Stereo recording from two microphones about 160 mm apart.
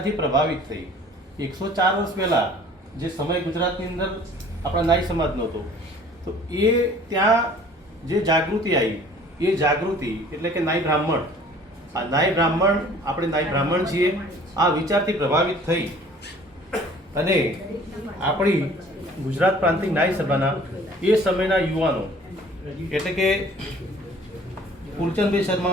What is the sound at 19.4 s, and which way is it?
Speech, 10° right (ahead or behind).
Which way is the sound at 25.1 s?
10° left (ahead or behind).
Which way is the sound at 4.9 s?
25° right (ahead or behind).